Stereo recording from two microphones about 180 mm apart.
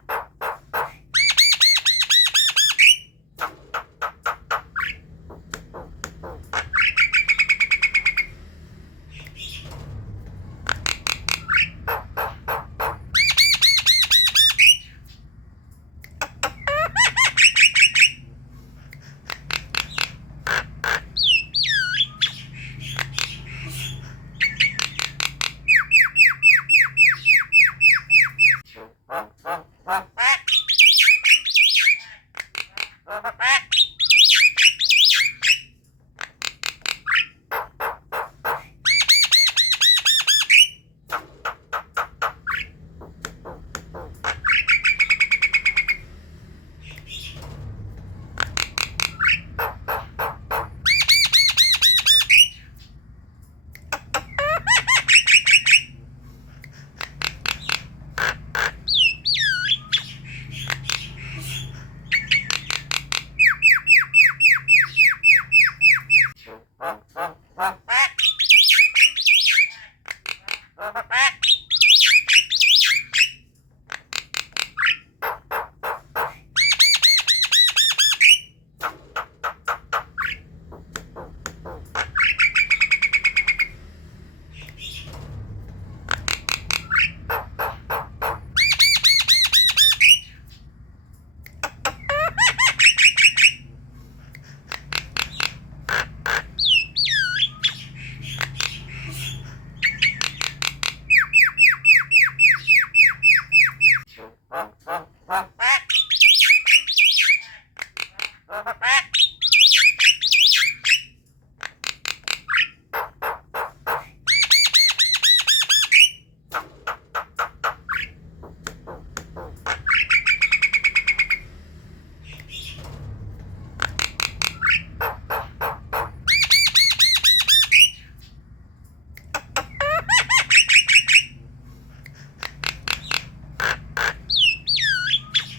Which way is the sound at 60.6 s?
10° right (ahead or behind).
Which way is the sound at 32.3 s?
20° right (ahead or behind).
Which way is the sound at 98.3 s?
10° right (ahead or behind).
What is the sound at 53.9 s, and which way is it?
Bird, 10° right (ahead or behind).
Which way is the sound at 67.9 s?
15° right (ahead or behind).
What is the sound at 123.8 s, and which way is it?
Bird, 15° right (ahead or behind).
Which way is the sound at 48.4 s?
15° right (ahead or behind).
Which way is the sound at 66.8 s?
10° right (ahead or behind).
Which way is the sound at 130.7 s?
15° right (ahead or behind).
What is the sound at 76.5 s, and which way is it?
Squawk, 15° right (ahead or behind).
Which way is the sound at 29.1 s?
10° right (ahead or behind).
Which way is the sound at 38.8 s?
15° right (ahead or behind).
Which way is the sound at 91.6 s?
10° right (ahead or behind).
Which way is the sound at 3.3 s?
15° right (ahead or behind).